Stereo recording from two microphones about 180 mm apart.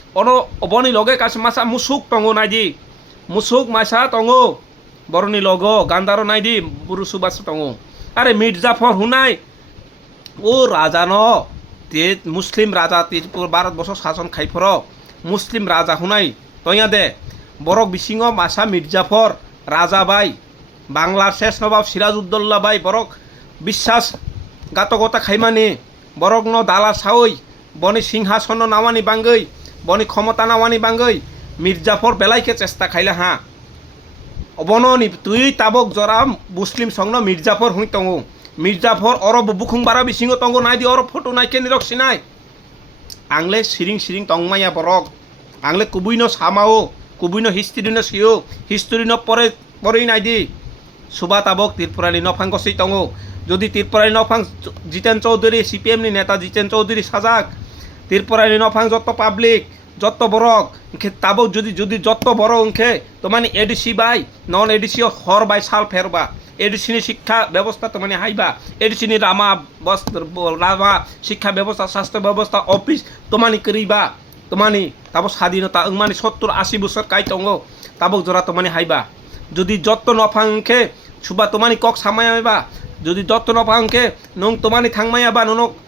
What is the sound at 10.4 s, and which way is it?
A man's voice, 20° left (ahead or behind).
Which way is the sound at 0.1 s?
15° left (ahead or behind).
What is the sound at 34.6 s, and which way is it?
Speech, 20° left (ahead or behind).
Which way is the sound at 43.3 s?
20° left (ahead or behind).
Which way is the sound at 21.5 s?
20° left (ahead or behind).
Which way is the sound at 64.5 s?
15° left (ahead or behind).